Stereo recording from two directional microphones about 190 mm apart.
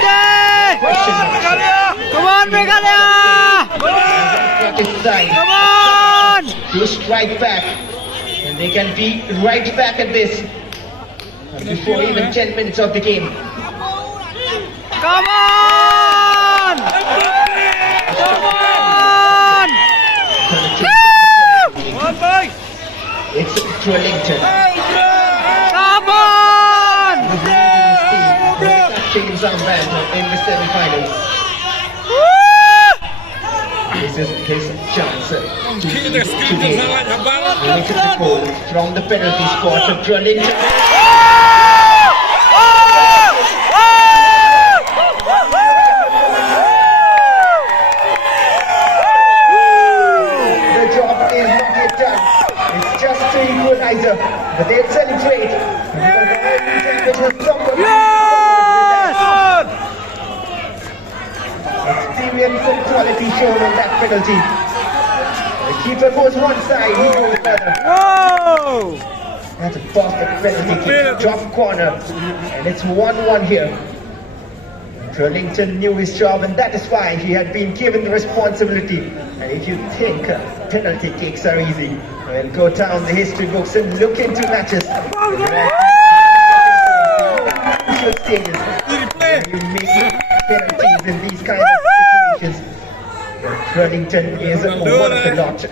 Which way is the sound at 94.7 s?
70° right (ahead or behind).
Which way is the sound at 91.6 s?
Centre (ahead or behind).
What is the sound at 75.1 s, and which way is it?
A man's voice, 20° left (ahead or behind).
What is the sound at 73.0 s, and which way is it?
A man's voice, 20° left (ahead or behind).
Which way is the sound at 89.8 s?
65° right (ahead or behind).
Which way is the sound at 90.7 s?
60° right (ahead or behind).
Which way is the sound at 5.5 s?
Centre (ahead or behind).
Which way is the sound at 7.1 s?
5° left (ahead or behind).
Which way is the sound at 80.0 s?
20° left (ahead or behind).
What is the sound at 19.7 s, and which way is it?
Run, 75° right (ahead or behind).